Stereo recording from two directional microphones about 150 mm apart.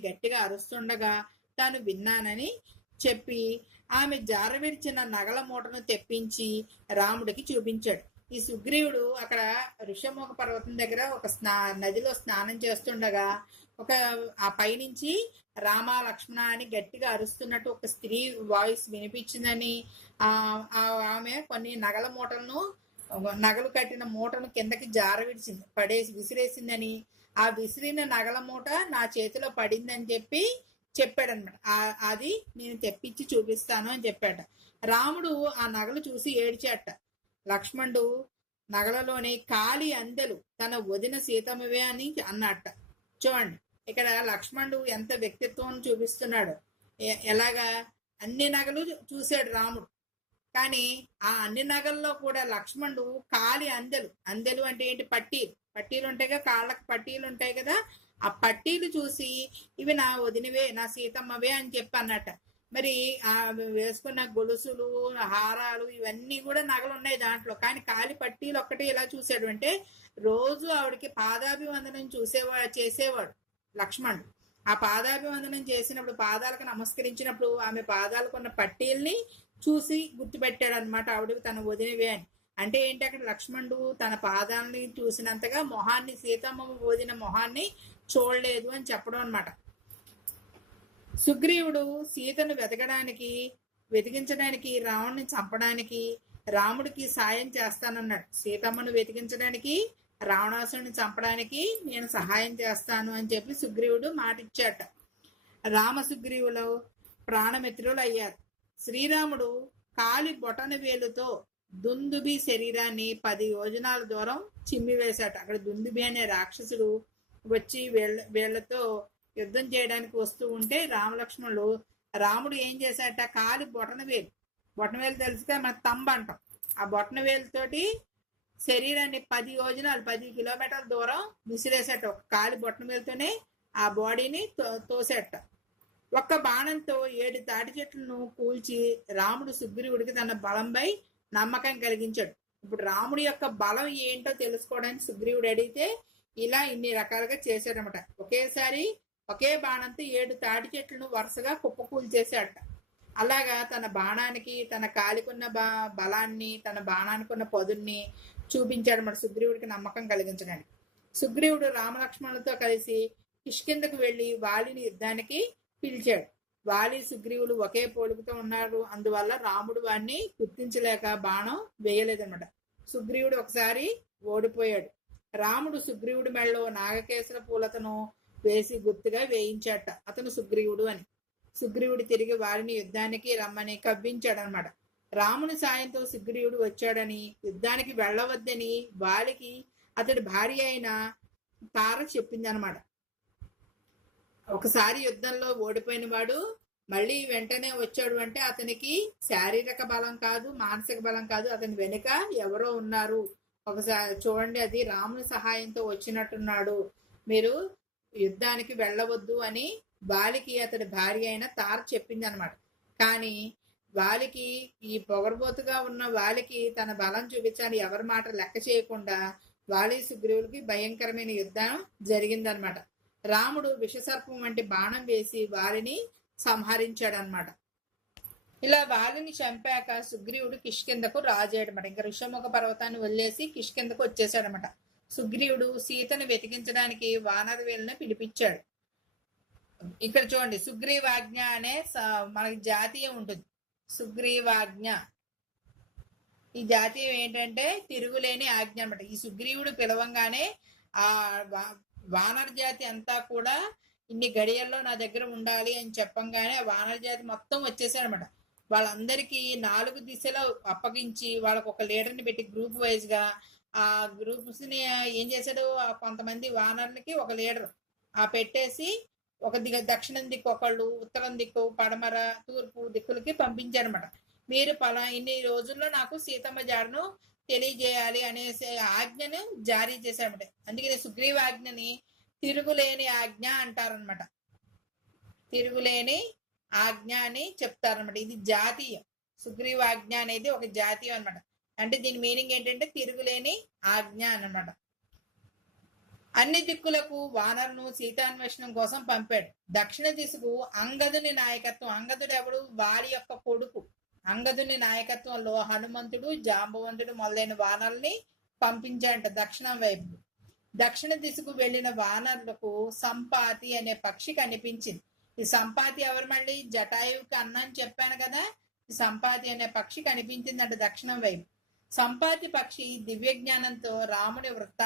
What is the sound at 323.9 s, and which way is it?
Speech, 45° right (ahead or behind).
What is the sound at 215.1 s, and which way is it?
A woman's voice, 45° right (ahead or behind).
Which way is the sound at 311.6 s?
45° right (ahead or behind).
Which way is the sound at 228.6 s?
45° right (ahead or behind).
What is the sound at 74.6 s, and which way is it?
A woman's voice, 45° right (ahead or behind).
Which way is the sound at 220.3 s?
50° right (ahead or behind).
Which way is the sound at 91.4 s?
50° right (ahead or behind).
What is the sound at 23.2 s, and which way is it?
A woman's voice, 50° right (ahead or behind).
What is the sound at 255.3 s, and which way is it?
A woman's voice, 50° right (ahead or behind).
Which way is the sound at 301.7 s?
45° right (ahead or behind).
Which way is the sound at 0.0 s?
45° right (ahead or behind).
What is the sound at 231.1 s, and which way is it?
A woman's voice, 50° right (ahead or behind).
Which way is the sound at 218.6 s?
55° right (ahead or behind).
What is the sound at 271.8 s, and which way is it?
A woman's voice, 45° right (ahead or behind).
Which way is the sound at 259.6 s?
50° right (ahead or behind).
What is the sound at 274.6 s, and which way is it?
A woman's voice, 45° right (ahead or behind).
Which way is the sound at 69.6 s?
45° right (ahead or behind).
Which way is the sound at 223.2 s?
45° right (ahead or behind).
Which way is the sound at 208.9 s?
45° right (ahead or behind).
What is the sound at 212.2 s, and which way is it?
A woman's voice, 45° right (ahead or behind).